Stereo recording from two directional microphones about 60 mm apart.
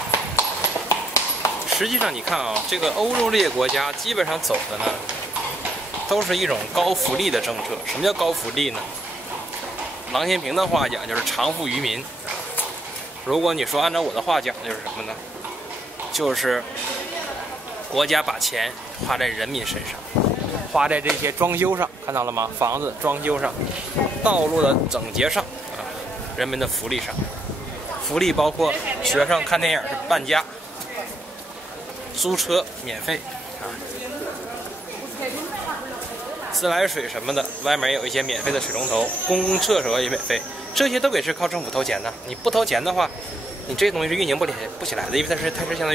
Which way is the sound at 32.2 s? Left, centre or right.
Centre.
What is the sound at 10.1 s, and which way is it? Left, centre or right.
Speech, centre.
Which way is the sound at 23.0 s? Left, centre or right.
Right.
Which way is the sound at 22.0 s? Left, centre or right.
Right.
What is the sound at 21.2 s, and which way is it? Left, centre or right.
Speech, right.